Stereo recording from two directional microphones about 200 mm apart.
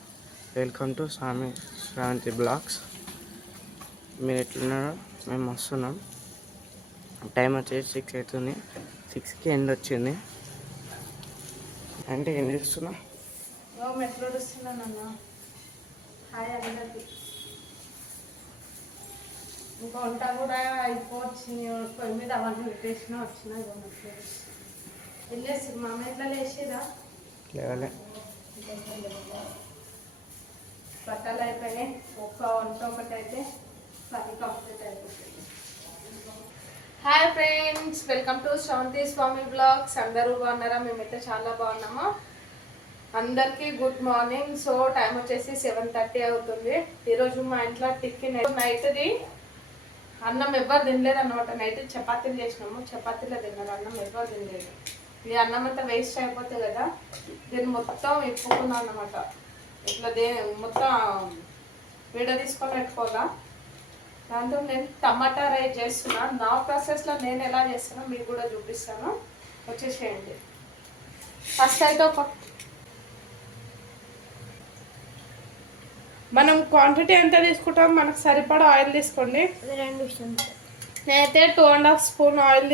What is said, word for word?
Welcome to Swamy Sravanthi blogs. మీరు ఎట్లున్నారో మేము వస్తున్నాం. టైం వచ్చేసి సిక్స్ అవుతుంది. సిక్స్కి ఎండ్ వచ్చింది. అంటే ఏం చేస్తున్నా మెట్రోడ్ వస్తున్నానన్నా. హాయ్ అందరికి. ఇంకా వంట కూడా అయిపోవచ్చింది. పొయ్యి మీద అవన్నీ పెట్టేసిన వచ్చిన మెట్రోడ్ వెళ్ళేసి మా ఎట్లా లేచిరా లేవలే. బట్టలు అయిపోయినాయి. ఒక్క వంట ఒకటి అయితే పది కంప్లీట్ అయిపోతుంది. Hi friends, welcome to Sravanthi Swamy blogs. అందరూ బాగున్నారా? మేమైతే చాలా బాగున్నాము. అందరికీ గుడ్ మార్నింగ్. సో టైం వచ్చేసి సెవెన్ థర్టీ అవుతుంది. ఈరోజు మా ఇంట్లో టిఫిన్ నైట్ది అన్నం ఎవ్వరు తినలేదు అనమాట. నైట్ చపాతీలు చేసినాము. చపాతీలో తిన్నారు, అన్నం ఎవ్వరు తినలేదు. ఈ అన్నం అంతా వేస్ట్ అయిపోతుంది కదా, దీన్ని మొత్తం ఇప్పుకున్నాను అన్నమాట. ఇట్లా దే మొత్తం వీడ తీసుకొని పెట్టుకోవాలా. దాంతో నేను టమాటా రైస్ చేస్తున్నాను. నా ప్రాసెస్లో నేను ఎలా చేస్తానో మీకు కూడా చూపిస్తాను. వచ్చేసేయండి. ఫస్ట్ అయితే ఒక మనం క్వాంటిటీ ఎంత తీసుకుంటాం మనకు సరిపడా ఆయిల్ తీసుకోండి. నేనైతే two and half spoon oil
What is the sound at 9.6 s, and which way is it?
Speech, centre (ahead or behind).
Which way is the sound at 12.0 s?
5° right (ahead or behind).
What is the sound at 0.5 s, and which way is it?
Speech, centre (ahead or behind).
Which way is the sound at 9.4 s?
20° right (ahead or behind).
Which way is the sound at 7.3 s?
5° right (ahead or behind).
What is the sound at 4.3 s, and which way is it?
Speech, 5° right (ahead or behind).